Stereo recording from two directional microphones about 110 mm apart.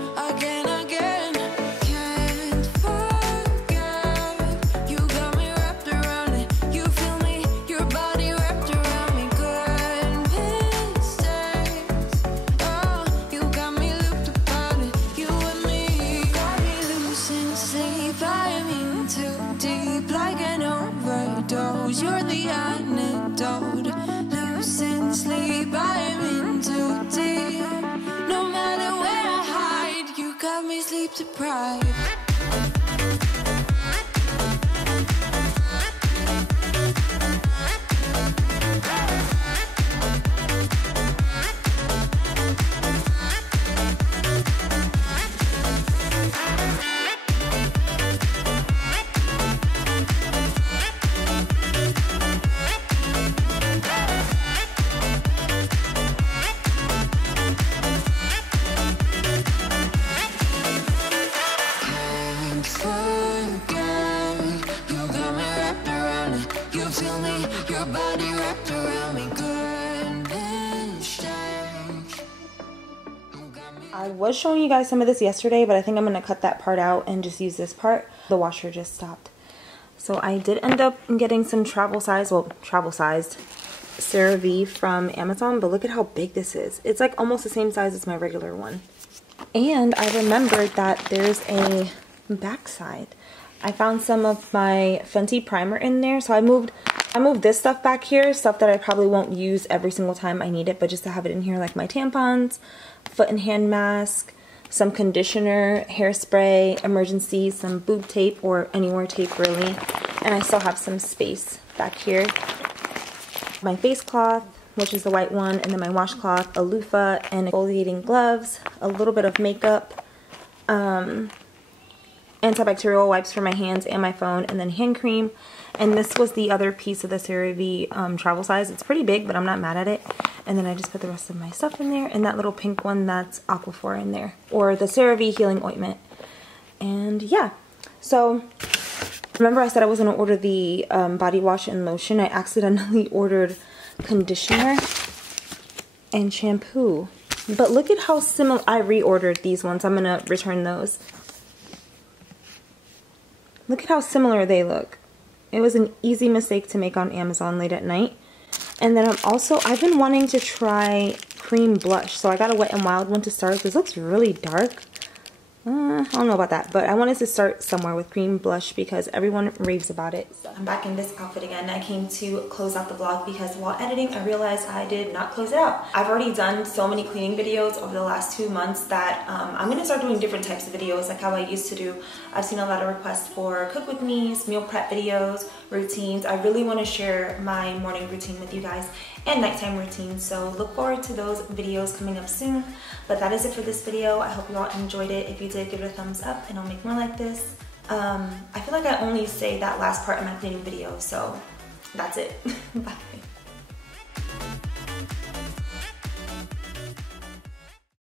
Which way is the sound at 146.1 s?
Centre (ahead or behind).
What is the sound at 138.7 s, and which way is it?
Speech, 5° right (ahead or behind).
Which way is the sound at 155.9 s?
40° right (ahead or behind).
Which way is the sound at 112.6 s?
10° right (ahead or behind).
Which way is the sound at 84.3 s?
Centre (ahead or behind).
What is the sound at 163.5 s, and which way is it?
Speech, 20° right (ahead or behind).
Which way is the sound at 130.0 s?
15° left (ahead or behind).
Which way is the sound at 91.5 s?
20° right (ahead or behind).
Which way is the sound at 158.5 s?
20° right (ahead or behind).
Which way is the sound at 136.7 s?
10° left (ahead or behind).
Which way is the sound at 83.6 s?
10° right (ahead or behind).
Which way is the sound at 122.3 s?
Centre (ahead or behind).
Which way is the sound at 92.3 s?
Centre (ahead or behind).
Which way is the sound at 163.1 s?
45° right (ahead or behind).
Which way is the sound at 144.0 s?
Centre (ahead or behind).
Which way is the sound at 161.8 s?
5° right (ahead or behind).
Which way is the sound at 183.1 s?
5° left (ahead or behind).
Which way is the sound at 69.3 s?
Centre (ahead or behind).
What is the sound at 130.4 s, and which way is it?
Speech, 10° right (ahead or behind).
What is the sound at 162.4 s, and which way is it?
Speech, 15° right (ahead or behind).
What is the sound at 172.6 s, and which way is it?
Speech, centre (ahead or behind).